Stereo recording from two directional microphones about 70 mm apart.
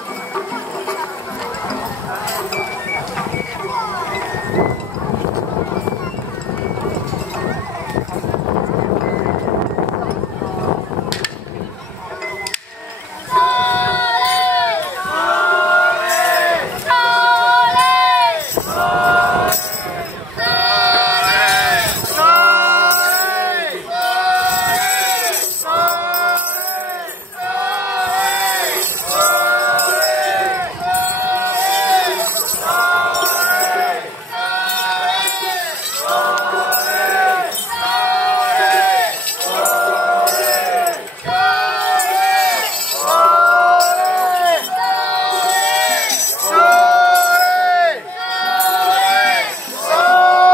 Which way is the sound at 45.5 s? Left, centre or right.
Left.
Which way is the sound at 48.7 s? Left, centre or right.
Centre.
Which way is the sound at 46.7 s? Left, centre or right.
Centre.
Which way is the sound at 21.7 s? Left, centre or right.
Right.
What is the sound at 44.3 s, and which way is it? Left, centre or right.
Run, left.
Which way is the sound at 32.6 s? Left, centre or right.
Right.